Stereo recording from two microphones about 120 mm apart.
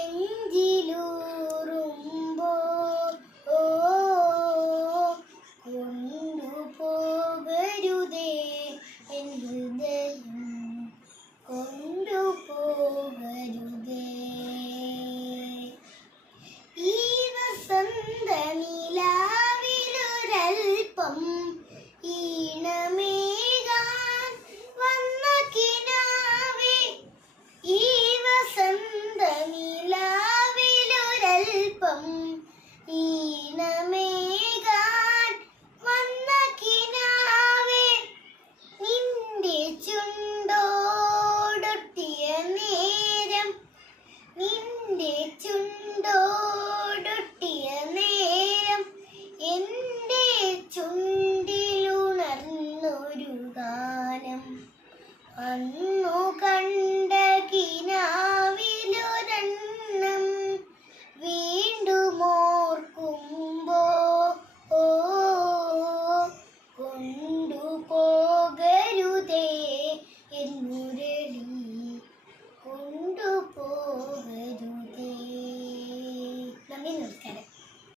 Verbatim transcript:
അന്നു കണ്ട കിനാവിലൊരെണ്ണം വീണ്ടും ഓർക്കുമ്പോ ഓ കൊണ്ടുപോകരുതേ എൻ മുരളി കൊണ്ടുപോകരുതേ. നന്ദി, നമസ്കാരം.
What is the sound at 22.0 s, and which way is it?
Child singing, 5° right (ahead or behind).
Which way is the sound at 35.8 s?
15° right (ahead or behind).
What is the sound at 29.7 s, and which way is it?
Child singing, 15° right (ahead or behind).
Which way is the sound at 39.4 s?
10° right (ahead or behind).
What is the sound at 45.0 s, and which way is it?
Child singing, 15° right (ahead or behind).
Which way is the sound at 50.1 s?
10° right (ahead or behind).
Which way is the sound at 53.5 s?
10° right (ahead or behind).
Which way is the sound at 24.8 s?
10° right (ahead or behind).